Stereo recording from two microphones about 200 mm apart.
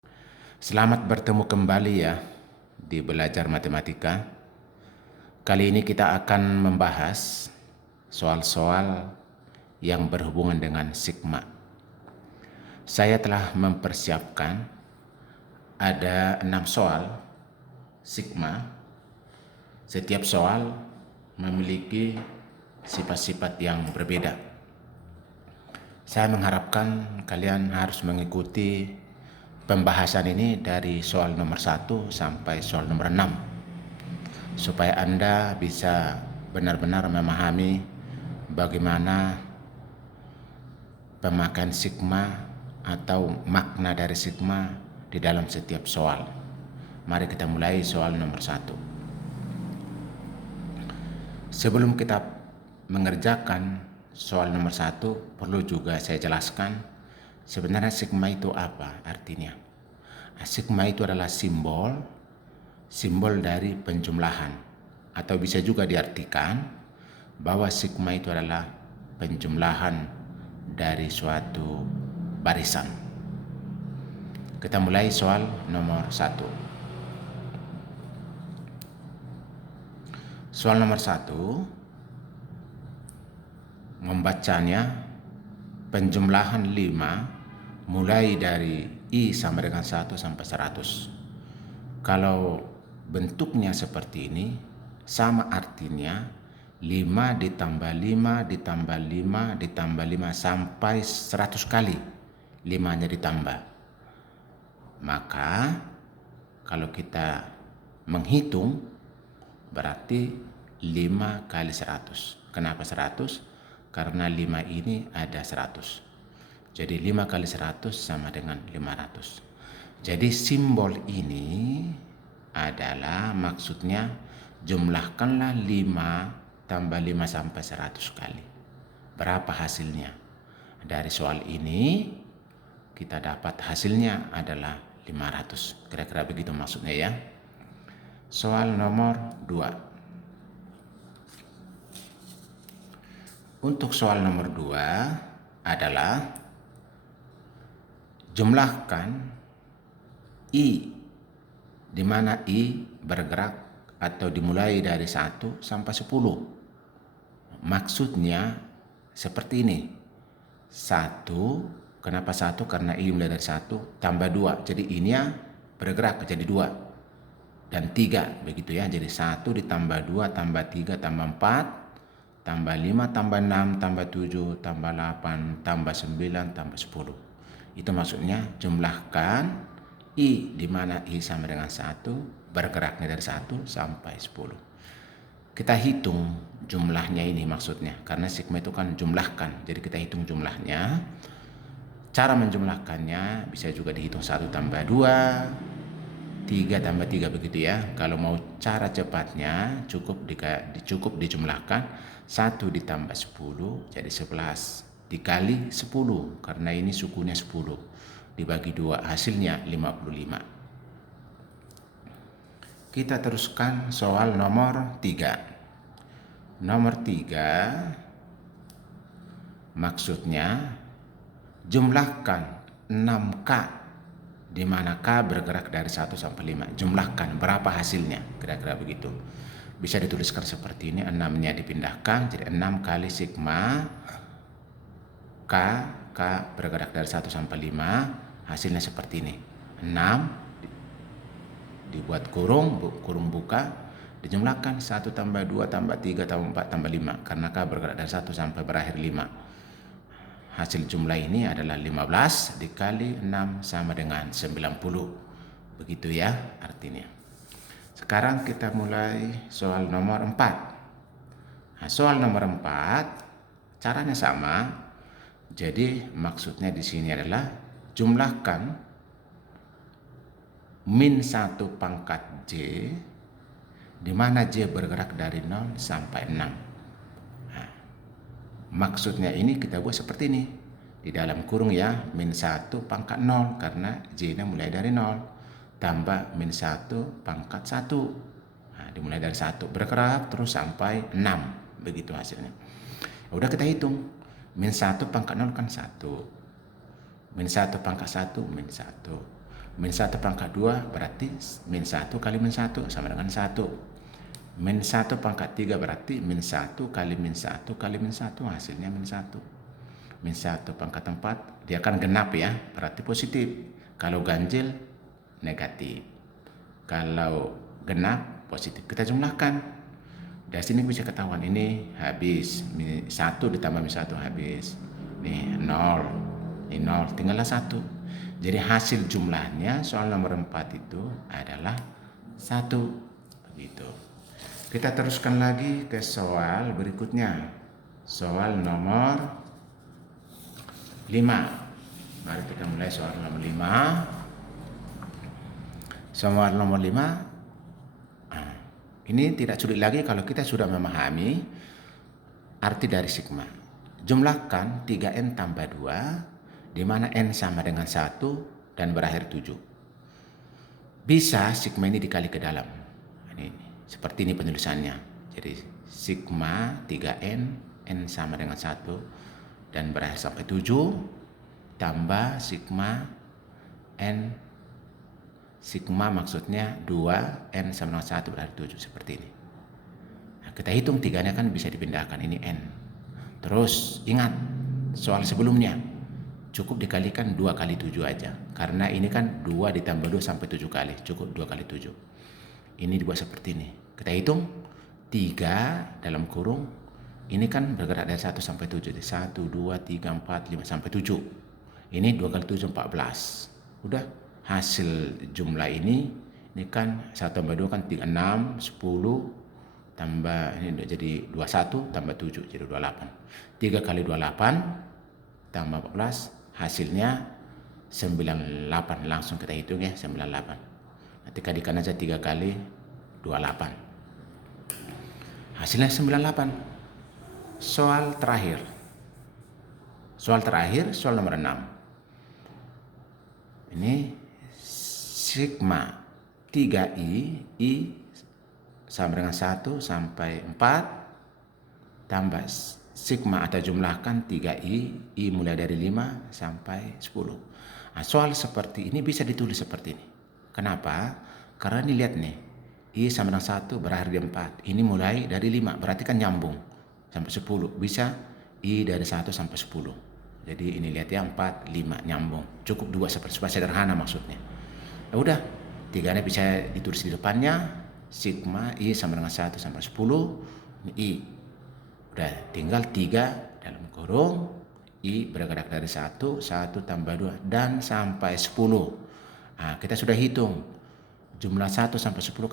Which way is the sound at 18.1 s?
55° right (ahead or behind).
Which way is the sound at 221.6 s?
55° right (ahead or behind).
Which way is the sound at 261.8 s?
55° right (ahead or behind).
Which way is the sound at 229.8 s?
55° right (ahead or behind).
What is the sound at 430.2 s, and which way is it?
A man's voice, 55° right (ahead or behind).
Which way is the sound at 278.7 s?
55° right (ahead or behind).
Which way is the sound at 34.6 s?
55° right (ahead or behind).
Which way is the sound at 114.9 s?
55° right (ahead or behind).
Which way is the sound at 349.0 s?
55° right (ahead or behind).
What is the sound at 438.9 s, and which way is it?
A man's voice, 55° right (ahead or behind).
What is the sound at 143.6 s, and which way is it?
A man's voice, 55° right (ahead or behind).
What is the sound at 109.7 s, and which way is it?
Speech, 55° right (ahead or behind).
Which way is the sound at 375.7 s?
55° right (ahead or behind).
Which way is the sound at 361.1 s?
55° right (ahead or behind).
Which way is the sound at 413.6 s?
55° right (ahead or behind).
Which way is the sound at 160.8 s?
55° right (ahead or behind).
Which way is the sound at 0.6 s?
55° right (ahead or behind).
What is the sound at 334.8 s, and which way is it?
A man's voice, 55° right (ahead or behind).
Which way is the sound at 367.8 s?
55° right (ahead or behind).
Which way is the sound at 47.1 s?
55° right (ahead or behind).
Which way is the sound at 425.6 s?
55° right (ahead or behind).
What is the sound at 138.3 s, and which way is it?
A man's voice, 55° right (ahead or behind).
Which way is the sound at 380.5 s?
55° right (ahead or behind).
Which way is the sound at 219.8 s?
55° right (ahead or behind).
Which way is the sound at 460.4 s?
55° right (ahead or behind).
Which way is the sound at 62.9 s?
55° right (ahead or behind).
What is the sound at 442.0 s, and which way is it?
A man's voice, 55° right (ahead or behind).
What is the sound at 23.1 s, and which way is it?
Speech, 55° right (ahead or behind).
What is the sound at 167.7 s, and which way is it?
A man's voice, 55° right (ahead or behind).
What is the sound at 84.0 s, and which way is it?
Speech, 55° right (ahead or behind).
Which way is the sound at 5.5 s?
55° right (ahead or behind).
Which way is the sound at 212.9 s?
55° right (ahead or behind).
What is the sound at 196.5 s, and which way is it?
Speech, 55° right (ahead or behind).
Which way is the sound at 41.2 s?
55° right (ahead or behind).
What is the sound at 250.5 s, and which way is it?
Speech, 55° right (ahead or behind).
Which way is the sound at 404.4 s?
55° right (ahead or behind).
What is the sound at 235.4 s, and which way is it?
Speech, 55° right (ahead or behind).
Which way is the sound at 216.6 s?
60° right (ahead or behind).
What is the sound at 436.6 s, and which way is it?
A man's voice, 55° right (ahead or behind).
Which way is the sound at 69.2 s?
55° right (ahead or behind).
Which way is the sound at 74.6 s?
55° right (ahead or behind).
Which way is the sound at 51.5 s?
55° right (ahead or behind).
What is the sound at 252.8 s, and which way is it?
Speech, 55° right (ahead or behind).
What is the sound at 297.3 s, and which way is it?
Speech, 55° right (ahead or behind).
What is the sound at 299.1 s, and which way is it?
Speech, 55° right (ahead or behind).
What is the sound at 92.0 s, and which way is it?
Speech, 55° right (ahead or behind).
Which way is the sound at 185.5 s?
55° right (ahead or behind).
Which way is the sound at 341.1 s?
55° right (ahead or behind).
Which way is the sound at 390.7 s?
55° right (ahead or behind).